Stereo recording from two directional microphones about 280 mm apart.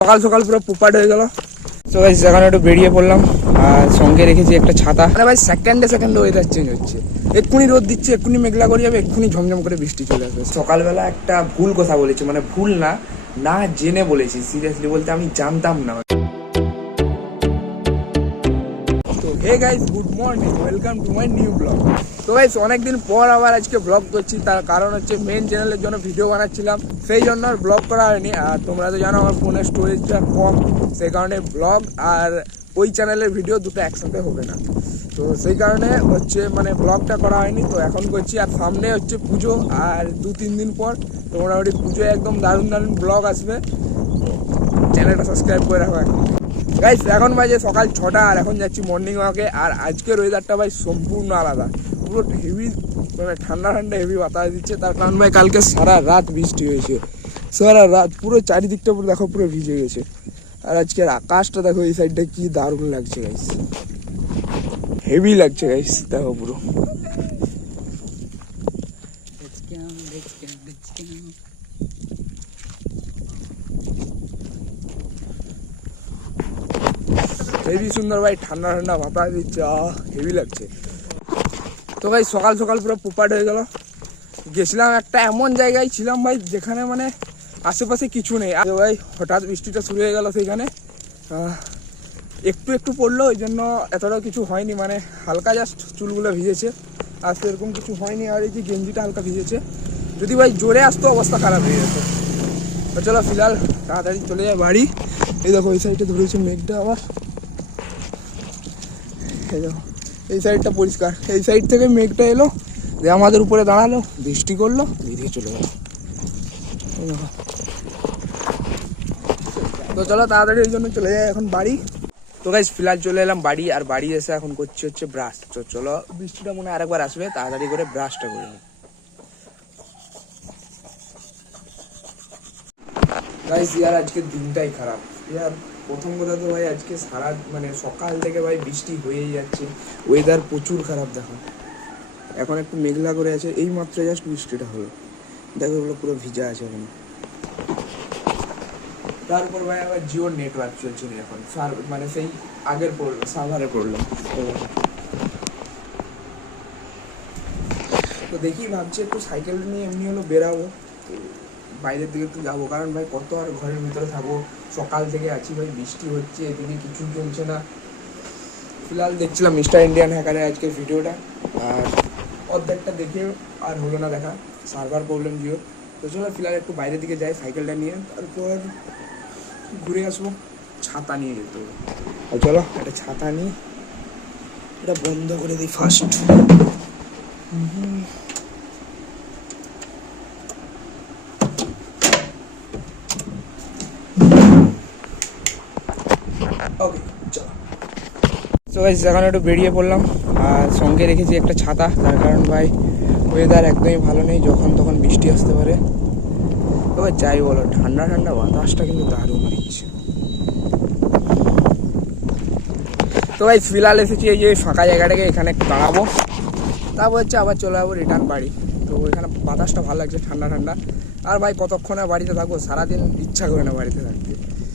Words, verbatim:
সকাল সকাল পুরো পোপাট হয়ে গেল। তো ভাই সেখানে একটু বেরিয়ে পড়লাম, আর সঙ্গে রেখেছি একটা ছাতা। আরে ভাই সেকেন্ডে সেকেন্ডে ওয়েদার চেঞ্জ হচ্ছে, এক্ষুনি রোদ দিচ্ছে, এক্ষুনি মেঘলা করে যাবে, এক্ষুনি ঝমঝম করে বৃষ্টি চলে আসবে। সকালবেলা একটা ভুল কথা বলেছি, মানে ভুল না না জেনে বলেছি, সিরিয়াসলি বলতে আমি জানতাম না। তো hey guys, good morning, welcome to my new blog. তো গাইস অনেকদিন পর আবার আজকে ব্লগ করছি, তার কারণ হচ্ছে মেন চ্যানেলের জন্য ভিডিও বানাচ্ছিলাম, সেই জন্য আর ব্লগ করা হয়নি। আর তোমরা তো জানো আমার ফোনের স্টোরেজটা কম, সেই কারণে ব্লগ আর ওই চ্যানেলের ভিডিও দুটো একসাথে হবে না, তো সেই কারণে হচ্ছে মানে ব্লগটা করা হয়নি। তো এখন করছি, আর সামনে হচ্ছে পুজো, আর দু তিন দিন পর তো মোটামুটি পুজোয় একদম দারুণ দারুণ ব্লগ আসবে, চ্যানেলটা সাবস্ক্রাইব করে রাখো এখন। গাইস এখন বাজে সকাল ছটা, আর এখন যাচ্ছি মর্নিং ওয়াকে। আর আজকের ওয়েদারটা ভাই সম্পূর্ণ আলাদা, পুরো হেভি মানে ঠান্ডা ঠান্ডা হেভি বাতাস দিচ্ছে। তার কারণ ভাই কালকে সারা রাত বৃষ্টি হয়েছে, সারা রাত পুরো চারিদিকটা পুরো দেখো পুরো ভিজে গেছে। আর আজকের আকাশটা দেখো এই সাইডটা কি দারুণ লাগছে গাইস, হেভি লাগছে গাইস, দেখো পুরো। হেভি সুন্দর ভাই, ঠান্ডা ঠান্ডা বাতাস দিচ্ছে, হেভি লাগছে। তো ভাই সকাল সকাল পুরো পোপাট হয়ে গেল। গেছিলাম একটা এমন জায়গায় ছিলাম ভাই যেখানে মানে আশেপাশে কিছু নেই, আর ভাই হঠাৎ বৃষ্টিটা শুরু হয়ে গেল। সেইখানে একটু একটু পড়লো, ওই জন্য এতটাও কিছু হয়নি, মানে হালকা জাস্ট চুলগুলো ভিজেছে, আর সেরকম কিছু হয়নি। আর এই যে গেঞ্জিটা হালকা ভিজেছে, যদি ভাই জোরে আসতো অবস্থা খারাপ হয়ে যেত। তো চলো ফিলহাল তাড়াতাড়ি চলে যায় বাড়ি। এই দেখো এই সাইডটা ধরেছে মেঘটা আবার, এই দেখো এই সাইডটা পরিষ্কার, এই সাইড থেকে মেঘটা এলো, দিয়ে আমাদের উপরে দাঁড়ালো, বৃষ্টি করলো, বেরিয়ে চলে গেল। তো চলো তাড়াতাড়ি ওই জন্য চলে যায় এখন বাড়ি। তো গাইস ফিলহাল চলে এলাম বাড়ি, আর বাড়ি এসে এখন করছি হচ্ছে ব্রাশ। তো চলো বৃষ্টিটা মনে হয় আরেকবার আসবে, তাড়াতাড়ি করে ব্রাশটা করে নিই। গাইস ইয়ার আজকের দিনটাই খারাপ ইয়ার। প্রথম কথা তো ভাই আজকে সারা মানে সকাল থেকে ভাই বৃষ্টি হয়েই যাচ্ছে, ওয়েদার প্রচুর খারাপ। দেখো এখন একটু মেঘলা করে আছে, এই মাত্র জাস্ট বৃষ্টিটা হলো, দেখো ওগুলো পুরো ভিজা আছে এখন। তারপর ভাই আবার জিওর নেটওয়ার্ক চলছে না এখন, মানে সেই আগের প্রবলেম, সার্ভারের প্রবলেম। তো দেখি ভাবছি একটু সাইকেল নিয়ে এমনি হলো বেরাবো, তো বাইরের দিকে একটু যাবো, কারণ ভাই কত আর ঘরের ভিতরে থাকবো, সকাল থেকে আছি ভাই, বৃষ্টি হচ্ছে, এদিকে কিছু চলছে না। ফিলহাল দেখছিলাম মিস্টার ইন্ডিয়ান হ্যাকারের আজকের ভিডিওটা, আর অর্ধেকটা দেখে আর হলো না দেখা, সার্ভার প্রবলেম জিও। তো চলো ফিলহাল একটু বাইরের দিকে যাই সাইকেলটা নিয়ে, তারপর ঘুরে আসবো। ছাতা নিয়ে যেতে হবে, চলো একটা ছাতা নিই, এটা বন্ধ করে দিই ফার্স্ট। ওকে চলো। তো ভাই সেখানে একটু বেরিয়ে পড়লাম, আর সঙ্গে রেখেছি একটা ছাতা, তার কারণ ভাই ওয়েদার একদমই ভালো নেই, যখন তখন বৃষ্টি আসতে পারে। তবে যাই বলো ঠান্ডা ঠান্ডা বাতাসটা কিন্তু দারুণ দিচ্ছে। তো ভাই ফিলহাল এসেছি এই যে ফাঁকা জায়গাটাকে, এখানে একটু দাঁড়াবো, তারপর হচ্ছে আবার চলে যাবো রিটার্ন বাড়ি। তো এখানে বাতাসটা ভালো লাগছে, ঠান্ডা ঠান্ডা। আর ভাই কতক্ষণে বাড়িতে থাকবো, সারাদিন ইচ্ছা করে না বাড়িতে থাকতে,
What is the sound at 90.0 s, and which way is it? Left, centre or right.
Speech, right.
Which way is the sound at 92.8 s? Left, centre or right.
Centre.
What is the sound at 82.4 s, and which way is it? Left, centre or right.
Speech, centre.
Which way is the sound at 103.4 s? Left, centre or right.
Centre.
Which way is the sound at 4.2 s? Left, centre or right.
Centre.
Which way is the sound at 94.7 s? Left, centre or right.
Centre.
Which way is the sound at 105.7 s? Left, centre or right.
Right.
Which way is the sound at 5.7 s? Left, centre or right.
Centre.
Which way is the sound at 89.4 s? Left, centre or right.
Centre.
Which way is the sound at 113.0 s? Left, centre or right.
Centre.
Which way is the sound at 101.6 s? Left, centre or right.
Right.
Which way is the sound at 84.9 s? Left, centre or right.
Right.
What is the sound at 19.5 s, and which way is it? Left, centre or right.
A man's voice, centre.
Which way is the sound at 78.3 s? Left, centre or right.
Right.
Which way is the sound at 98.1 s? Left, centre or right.
Centre.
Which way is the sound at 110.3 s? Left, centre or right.
Centre.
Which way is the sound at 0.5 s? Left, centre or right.
Centre.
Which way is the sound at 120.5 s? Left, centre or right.
Centre.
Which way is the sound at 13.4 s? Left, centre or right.
Centre.